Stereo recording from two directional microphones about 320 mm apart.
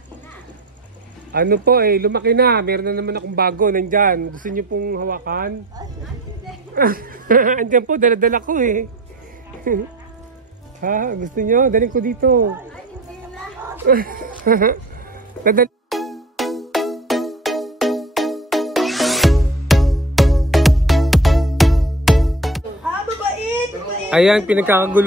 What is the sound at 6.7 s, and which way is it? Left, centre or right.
Speech, right.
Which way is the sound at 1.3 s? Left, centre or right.
Right.